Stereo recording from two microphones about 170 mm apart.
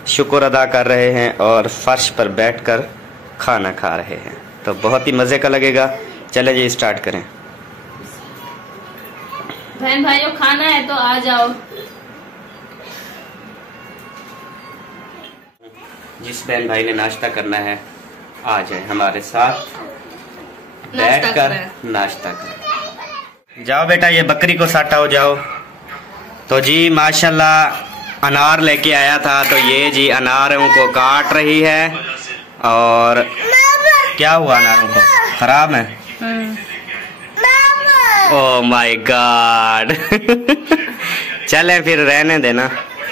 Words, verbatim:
शुक्र अदा कर रहे हैं और फर्श पर बैठकर खाना खा रहे हैं। तो बहुत ही मज़े का लगेगा। चले जी स्टार्ट करें। बहन भाइयों खाना है तो आ जाओ। जिस बहन भाई ने नाश्ता करना है आ जाए हमारे साथ, बैठकर नाश्ता करें। जाओ बेटा ये बकरी को साटा हो जाओ। तो जी माशाल्लाह अनार लेके आया था, तो ये जी अनारों को काट रही है। और क्या हुआ अनारों को? खराब है? Oh my God. चले फिर रहने देना।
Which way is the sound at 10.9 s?
20° left (ahead or behind).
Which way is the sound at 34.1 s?
Centre (ahead or behind).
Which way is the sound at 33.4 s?
45° left (ahead or behind).